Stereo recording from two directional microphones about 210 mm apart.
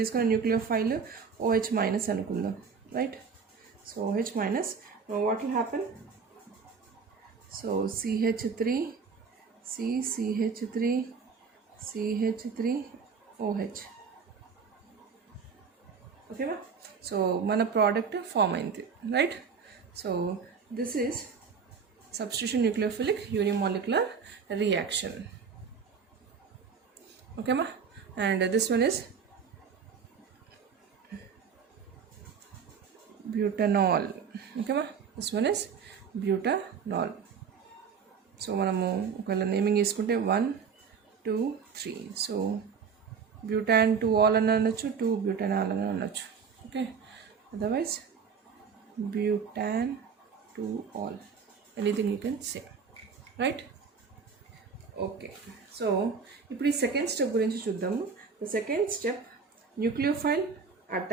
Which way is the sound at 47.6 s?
50° right (ahead or behind).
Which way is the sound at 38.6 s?
50° right (ahead or behind).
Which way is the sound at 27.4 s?
55° right (ahead or behind).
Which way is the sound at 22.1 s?
50° right (ahead or behind).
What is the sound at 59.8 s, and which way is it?
Speech, 45° right (ahead or behind).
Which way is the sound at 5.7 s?
40° right (ahead or behind).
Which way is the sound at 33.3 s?
50° right (ahead or behind).